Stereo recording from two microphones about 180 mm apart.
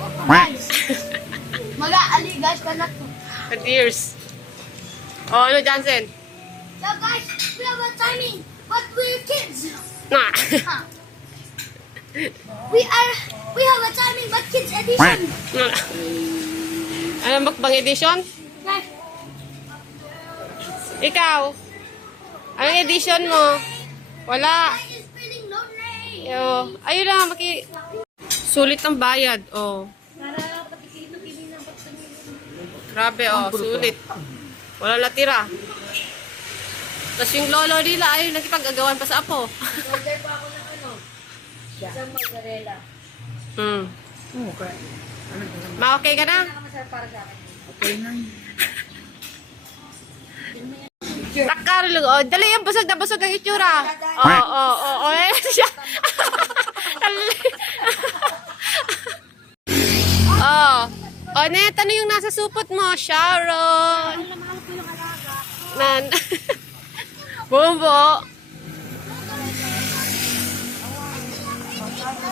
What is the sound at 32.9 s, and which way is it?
A woman's voice, 5° left (ahead or behind).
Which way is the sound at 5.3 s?
5° left (ahead or behind).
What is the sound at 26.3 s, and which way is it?
A woman's voice, 5° right (ahead or behind).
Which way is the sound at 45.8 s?
15° left (ahead or behind).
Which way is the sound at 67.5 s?
10° right (ahead or behind).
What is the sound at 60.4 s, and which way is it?
Music, centre (ahead or behind).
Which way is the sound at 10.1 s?
Centre (ahead or behind).